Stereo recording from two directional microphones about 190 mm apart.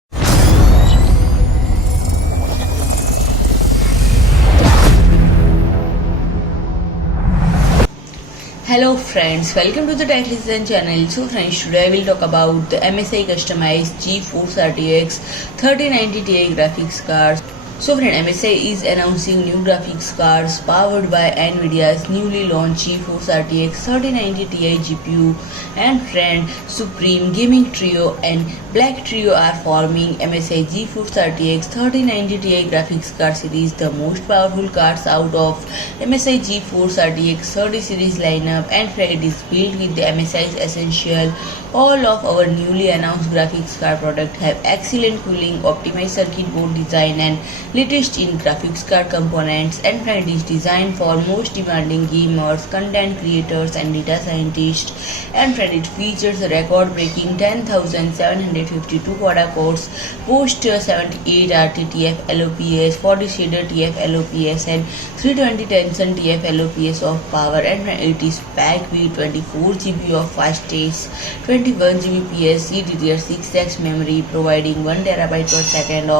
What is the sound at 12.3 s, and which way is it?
A woman's voice, 50° left (ahead or behind).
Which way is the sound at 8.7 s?
50° left (ahead or behind).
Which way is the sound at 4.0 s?
Centre (ahead or behind).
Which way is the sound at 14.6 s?
50° left (ahead or behind).